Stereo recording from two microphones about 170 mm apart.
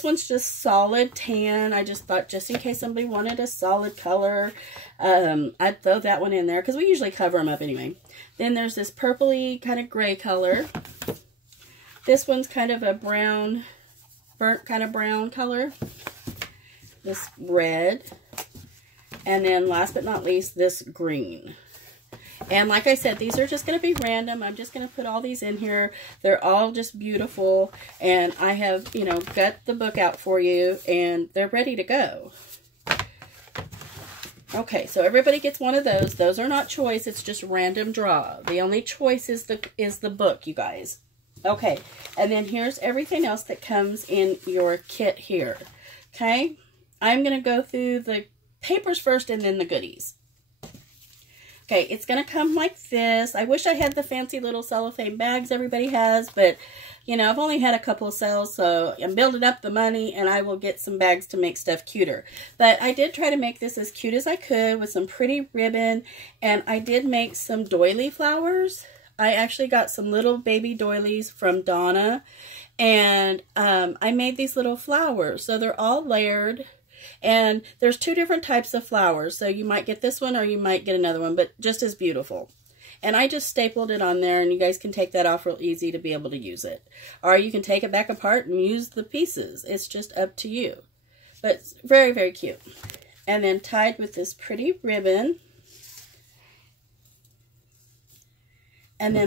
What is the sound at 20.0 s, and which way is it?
Speech, 45° right (ahead or behind).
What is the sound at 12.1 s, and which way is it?
Speech, 45° right (ahead or behind).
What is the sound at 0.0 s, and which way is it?
Speech, 45° right (ahead or behind).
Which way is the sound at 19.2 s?
45° right (ahead or behind).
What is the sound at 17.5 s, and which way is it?
Speech, 45° right (ahead or behind).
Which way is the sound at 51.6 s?
40° right (ahead or behind).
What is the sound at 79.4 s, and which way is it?
Speech, 45° right (ahead or behind).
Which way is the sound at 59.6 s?
40° right (ahead or behind).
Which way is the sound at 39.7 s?
55° right (ahead or behind).